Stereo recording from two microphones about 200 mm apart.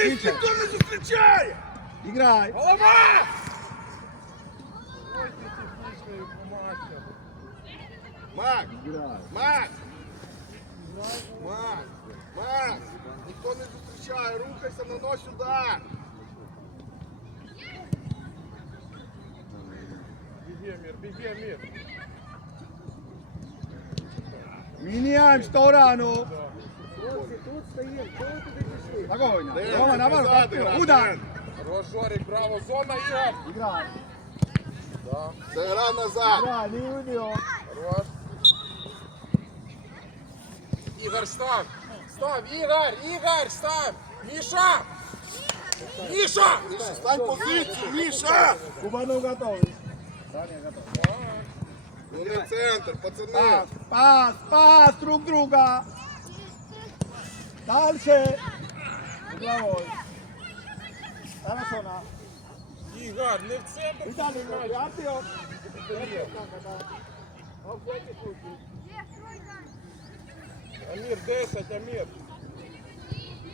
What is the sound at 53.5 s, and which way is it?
Speech, 55° left (ahead or behind).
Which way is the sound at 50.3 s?
45° left (ahead or behind).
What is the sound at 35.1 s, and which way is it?
Speech, 25° right (ahead or behind).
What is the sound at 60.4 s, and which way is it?
Neigh, 40° right (ahead or behind).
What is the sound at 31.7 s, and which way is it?
Speech, 60° right (ahead or behind).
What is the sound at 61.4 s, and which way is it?
Speech, 25° left (ahead or behind).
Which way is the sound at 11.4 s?
55° right (ahead or behind).